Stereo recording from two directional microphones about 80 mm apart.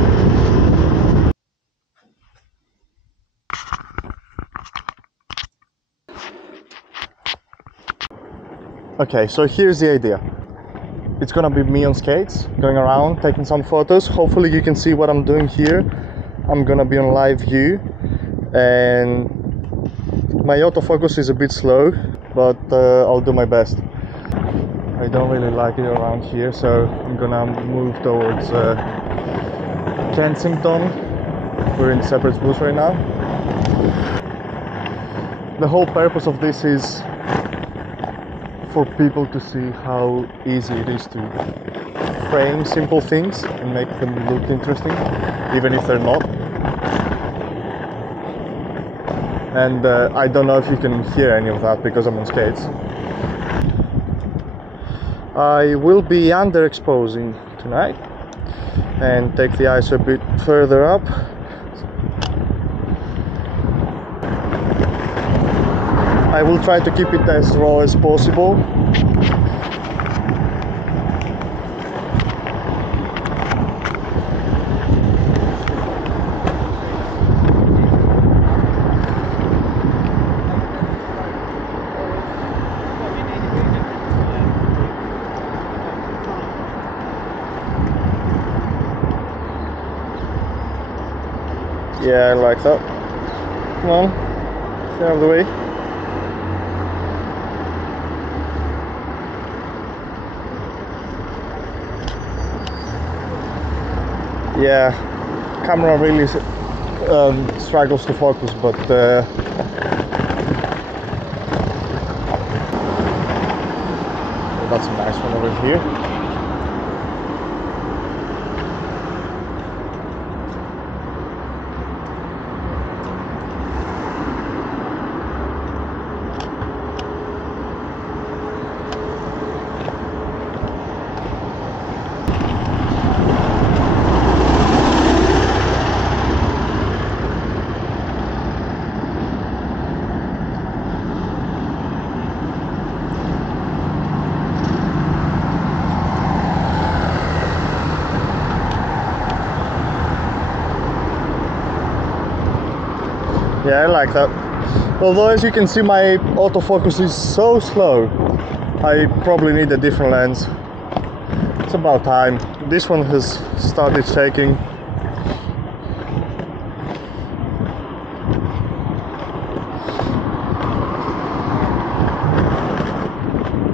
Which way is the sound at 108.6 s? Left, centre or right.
Right.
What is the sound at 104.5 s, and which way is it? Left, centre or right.
Speech, right.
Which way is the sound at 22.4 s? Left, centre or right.
Right.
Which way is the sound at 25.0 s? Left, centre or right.
Right.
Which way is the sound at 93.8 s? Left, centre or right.
Right.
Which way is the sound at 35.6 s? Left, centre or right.
Right.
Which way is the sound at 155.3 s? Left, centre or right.
Right.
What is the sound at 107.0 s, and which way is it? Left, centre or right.
Speech, right.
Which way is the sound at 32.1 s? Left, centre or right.
Right.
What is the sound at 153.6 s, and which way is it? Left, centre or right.
Speech, right.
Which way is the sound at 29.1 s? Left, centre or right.
Centre.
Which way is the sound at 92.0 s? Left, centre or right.
Right.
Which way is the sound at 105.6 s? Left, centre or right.
Right.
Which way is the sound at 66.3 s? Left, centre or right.
Right.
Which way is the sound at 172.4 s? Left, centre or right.
Centre.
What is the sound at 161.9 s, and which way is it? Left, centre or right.
Speech, right.